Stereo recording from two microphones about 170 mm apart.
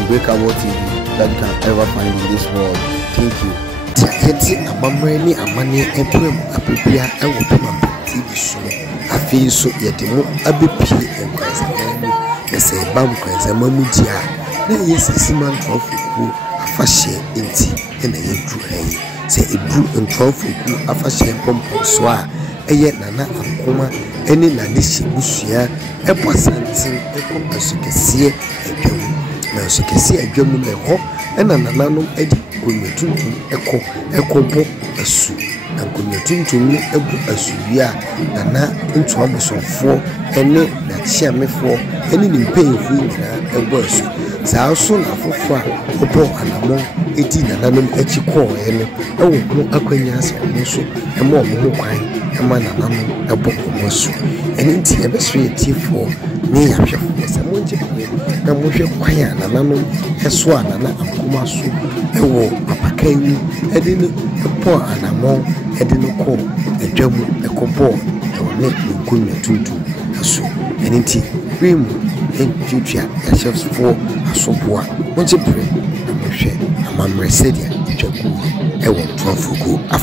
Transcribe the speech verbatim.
Breakable T V that you can ever find in this world. Thank you. Tiaketi amamreni amani empem apepia ewo pema T V show. Afi so yedemo abepi enkwasa enu. Ese bam kwanza mamudia. Na yes siman twofuku afahye enti ena yedru ayi. Se edru ntwofuku afahye pompo so a eye nana akoma eni na dishi busua epo santin epo asukese ekewu. Na sukesi adwamu na ho ena nananom edi konyetuntum eko ekompo asu na konyetuntum ebu asuwia nana ntoa bosofo ene na chiamefo ene ni mpeyfu na ebu asu saa so na fofo a obo anamo edi nananom echiko ene ewo ho akwanya ase no so emo mo kwan ema nananom ebo mo asu ene nti ebeso yetifo ni yahwefo se monje na mohwe kwaya nananom eso anana akoma so ewo apakan edi ni po anamo edi no ko adwamu ekopo ewo ne nkunye tutu aso ene nti rim entwitwa ya chefs for asoboa monje pre na mohwe amamre sedia twaku ewo twafuku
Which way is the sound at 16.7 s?
Centre (ahead or behind).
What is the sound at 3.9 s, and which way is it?
Speech, centre (ahead or behind).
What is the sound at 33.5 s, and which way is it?
Speech, centre (ahead or behind).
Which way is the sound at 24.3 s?
Centre (ahead or behind).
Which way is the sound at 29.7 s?
Centre (ahead or behind).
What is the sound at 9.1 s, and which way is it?
Speech, centre (ahead or behind).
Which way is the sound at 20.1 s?
Centre (ahead or behind).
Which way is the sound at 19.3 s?
Centre (ahead or behind).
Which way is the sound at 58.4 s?
Centre (ahead or behind).